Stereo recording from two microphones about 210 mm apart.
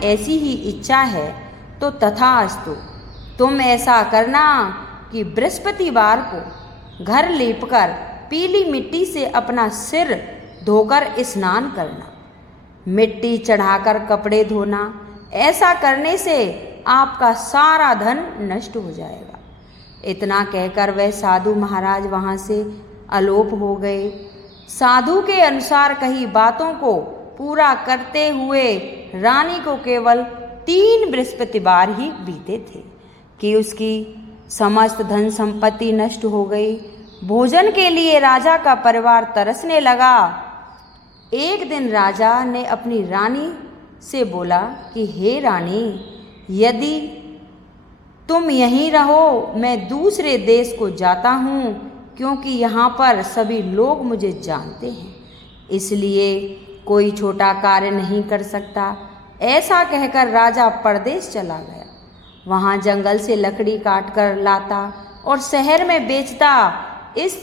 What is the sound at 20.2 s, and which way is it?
A woman's voice, 15° left (ahead or behind).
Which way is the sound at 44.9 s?
15° left (ahead or behind).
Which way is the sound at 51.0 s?
15° left (ahead or behind).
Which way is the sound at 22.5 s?
15° left (ahead or behind).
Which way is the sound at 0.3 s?
15° left (ahead or behind).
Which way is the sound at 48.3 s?
15° left (ahead or behind).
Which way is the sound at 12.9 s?
15° left (ahead or behind).